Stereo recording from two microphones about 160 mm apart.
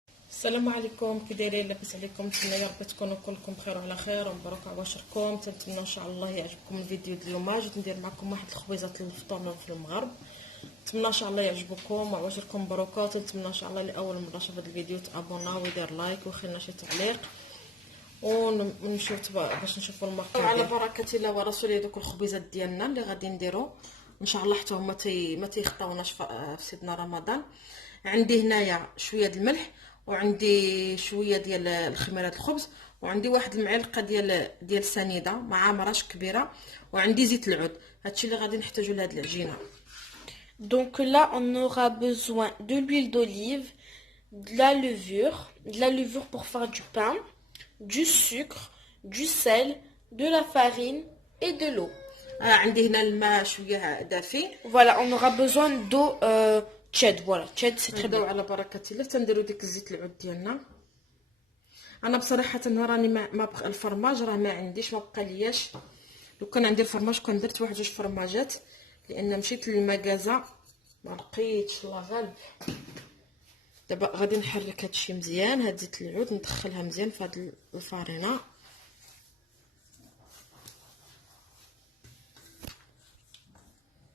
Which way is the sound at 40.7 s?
Centre (ahead or behind).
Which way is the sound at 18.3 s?
45° left (ahead or behind).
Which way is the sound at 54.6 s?
Centre (ahead or behind).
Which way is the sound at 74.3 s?
45° left (ahead or behind).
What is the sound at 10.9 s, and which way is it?
Speech, 50° left (ahead or behind).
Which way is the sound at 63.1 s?
80° left.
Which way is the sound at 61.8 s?
90° left.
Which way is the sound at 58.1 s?
70° left (ahead or behind).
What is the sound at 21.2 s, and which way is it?
Speech, 65° left (ahead or behind).